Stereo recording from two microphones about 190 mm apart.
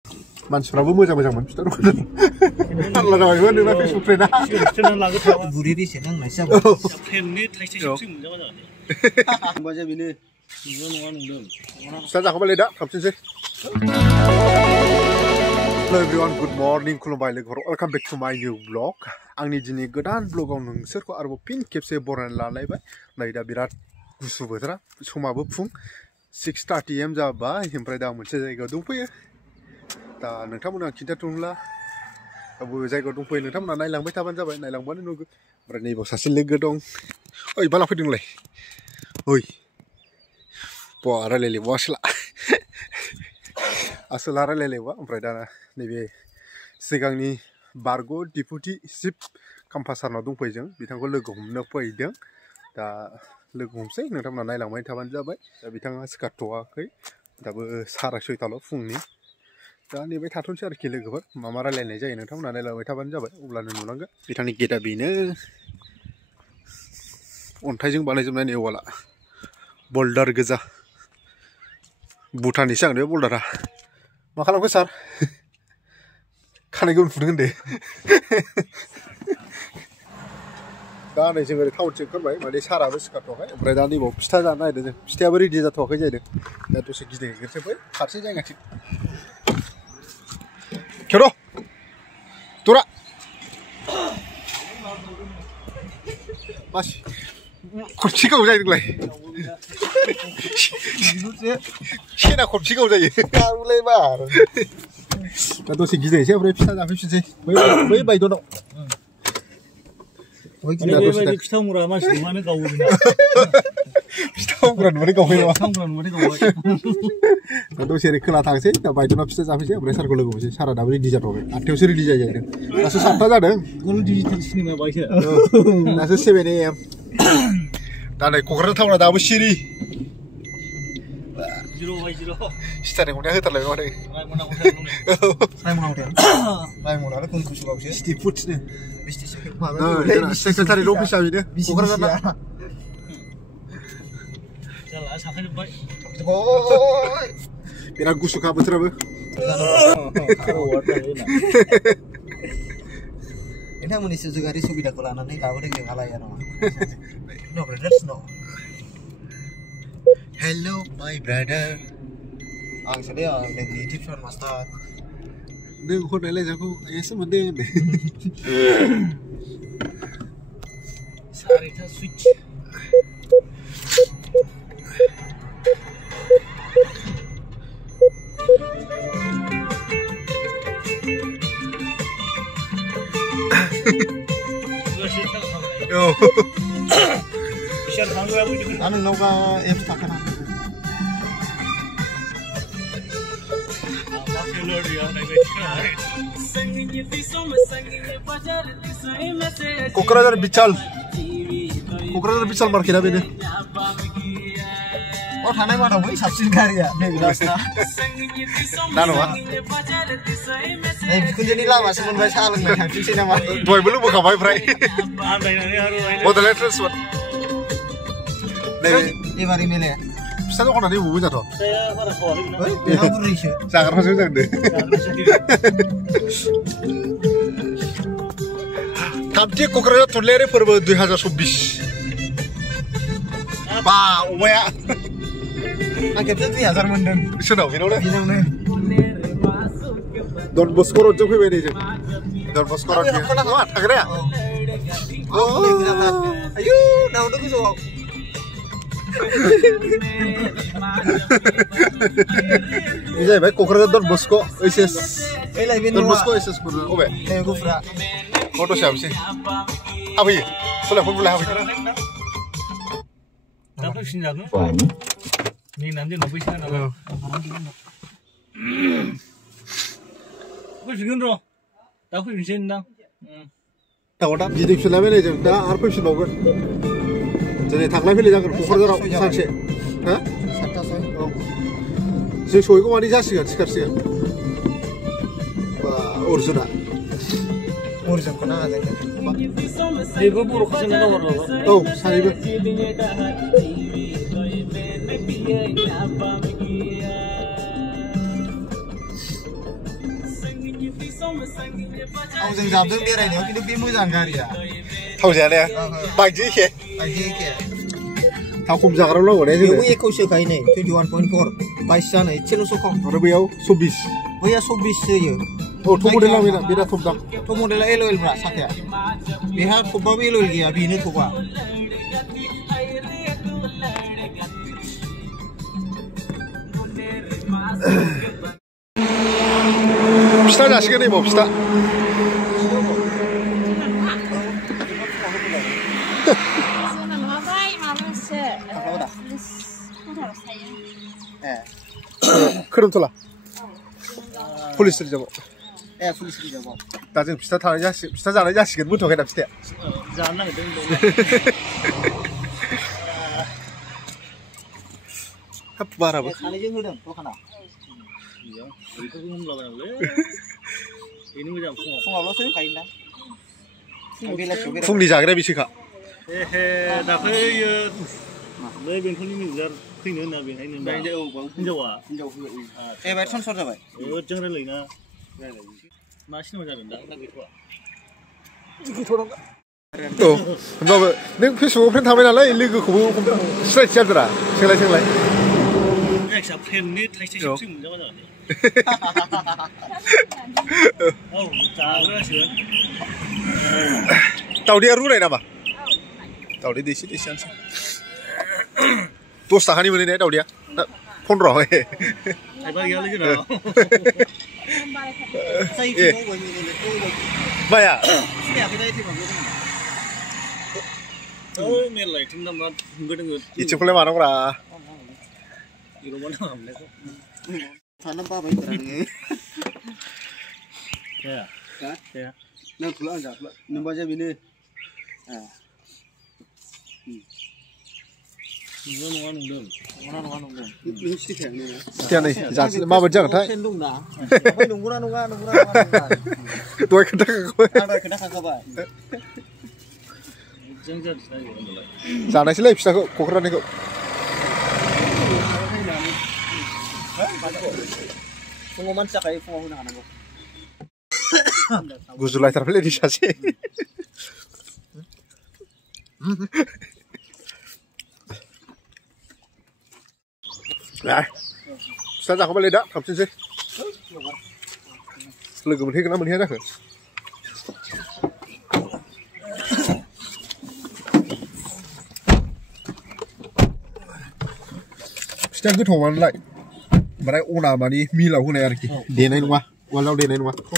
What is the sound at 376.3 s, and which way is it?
Speech, 75° left (ahead or behind).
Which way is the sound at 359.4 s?
75° left (ahead or behind).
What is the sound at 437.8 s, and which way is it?
Speech, 25° left (ahead or behind).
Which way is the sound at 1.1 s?
5° left (ahead or behind).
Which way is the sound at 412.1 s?
70° left (ahead or behind).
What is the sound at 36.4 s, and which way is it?
Speech, 10° left (ahead or behind).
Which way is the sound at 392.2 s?
45° left (ahead or behind).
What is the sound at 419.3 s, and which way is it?
Mechanisms, 10° left (ahead or behind).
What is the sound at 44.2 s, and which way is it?
Speech, 5° left (ahead or behind).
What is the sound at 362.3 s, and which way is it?
Speech, 45° left (ahead or behind).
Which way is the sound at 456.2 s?
5° right (ahead or behind).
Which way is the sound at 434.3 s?
5° right (ahead or behind).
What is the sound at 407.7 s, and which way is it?
A man's voice, 30° left (ahead or behind).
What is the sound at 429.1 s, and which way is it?
Speech, 60° left (ahead or behind).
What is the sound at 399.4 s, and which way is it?
Speech, 15° left (ahead or behind).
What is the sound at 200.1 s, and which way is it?
A man's voice, 10° left (ahead or behind).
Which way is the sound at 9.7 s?
65° left (ahead or behind).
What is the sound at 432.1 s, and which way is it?
A man's voice, 5° right (ahead or behind).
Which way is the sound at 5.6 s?
5° right (ahead or behind).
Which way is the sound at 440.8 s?
60° left (ahead or behind).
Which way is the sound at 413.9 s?
5° left (ahead or behind).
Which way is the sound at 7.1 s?
65° left (ahead or behind).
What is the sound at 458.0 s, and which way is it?
Chewing, 5° right (ahead or behind).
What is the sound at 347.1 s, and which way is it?
Speech, 10° left (ahead or behind).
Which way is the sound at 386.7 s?
65° left (ahead or behind).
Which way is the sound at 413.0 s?
25° left (ahead or behind).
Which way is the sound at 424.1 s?
65° left (ahead or behind).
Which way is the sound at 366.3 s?
75° left (ahead or behind).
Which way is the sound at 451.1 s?
65° left (ahead or behind).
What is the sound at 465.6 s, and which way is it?
A man's voice, 15° left (ahead or behind).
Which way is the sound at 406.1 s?
60° left (ahead or behind).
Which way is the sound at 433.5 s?
55° left (ahead or behind).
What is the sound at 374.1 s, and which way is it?
Speech, 75° left (ahead or behind).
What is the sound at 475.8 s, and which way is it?
A man's voice, 5° left (ahead or behind).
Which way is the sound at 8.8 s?
5° left (ahead or behind).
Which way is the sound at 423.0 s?
10° left (ahead or behind).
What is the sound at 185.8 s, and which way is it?
Speech, 5° left (ahead or behind).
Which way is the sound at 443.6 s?
55° left (ahead or behind).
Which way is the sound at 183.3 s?
10° left (ahead or behind).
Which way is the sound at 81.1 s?
20° left (ahead or behind).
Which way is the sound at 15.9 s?
Centre (ahead or behind).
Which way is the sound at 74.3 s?
10° right (ahead or behind).